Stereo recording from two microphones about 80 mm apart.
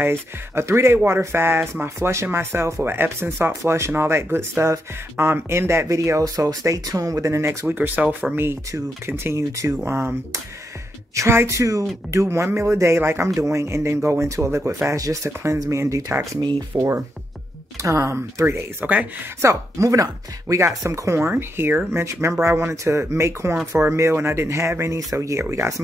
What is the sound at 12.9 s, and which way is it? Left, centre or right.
Speech, right.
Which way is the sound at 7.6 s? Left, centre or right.
Right.